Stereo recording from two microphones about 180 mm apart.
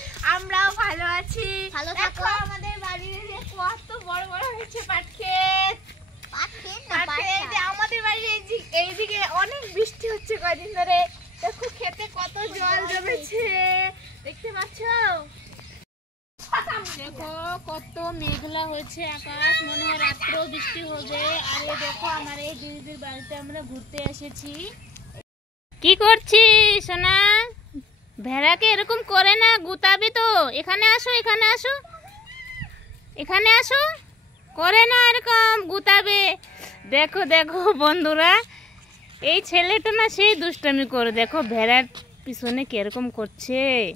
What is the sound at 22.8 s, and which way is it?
A woman's voice, 55° right (ahead or behind).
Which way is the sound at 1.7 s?
5° left (ahead or behind).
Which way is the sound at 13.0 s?
60° right (ahead or behind).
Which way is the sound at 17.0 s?
10° left (ahead or behind).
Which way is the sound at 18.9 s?
65° left (ahead or behind).